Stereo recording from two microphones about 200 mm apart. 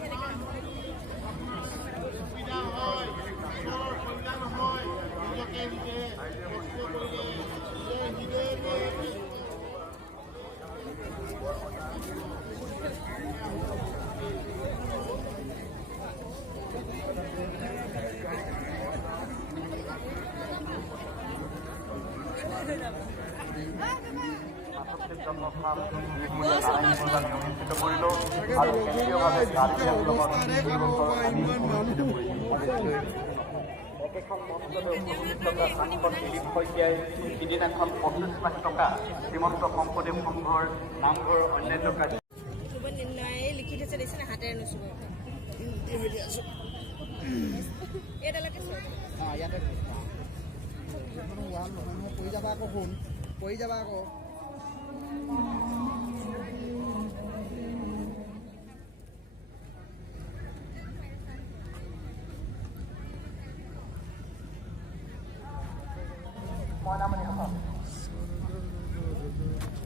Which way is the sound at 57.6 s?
55° right (ahead or behind).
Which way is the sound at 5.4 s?
Centre (ahead or behind).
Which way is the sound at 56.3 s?
55° right (ahead or behind).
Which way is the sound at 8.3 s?
45° right (ahead or behind).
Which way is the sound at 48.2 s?
40° left (ahead or behind).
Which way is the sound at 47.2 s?
50° left (ahead or behind).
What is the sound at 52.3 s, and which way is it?
Speech, 45° left (ahead or behind).